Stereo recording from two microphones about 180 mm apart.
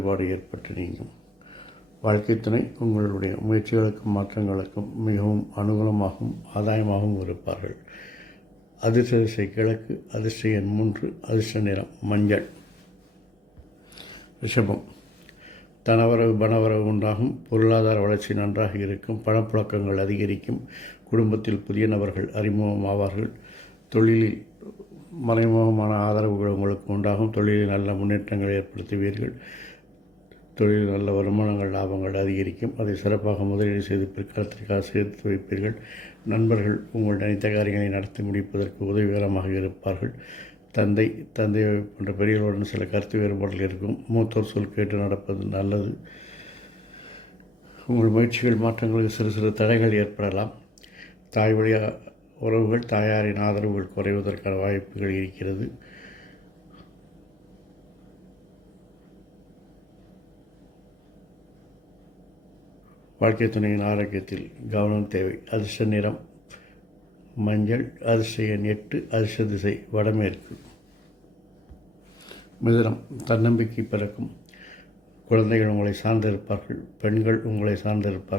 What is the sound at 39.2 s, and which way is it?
Speech, 45° left (ahead or behind).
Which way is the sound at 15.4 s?
40° left (ahead or behind).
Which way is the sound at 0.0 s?
30° left (ahead or behind).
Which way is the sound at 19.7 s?
40° left (ahead or behind).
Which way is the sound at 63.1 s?
45° left (ahead or behind).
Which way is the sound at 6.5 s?
40° left (ahead or behind).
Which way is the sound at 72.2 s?
25° left (ahead or behind).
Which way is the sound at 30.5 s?
40° left (ahead or behind).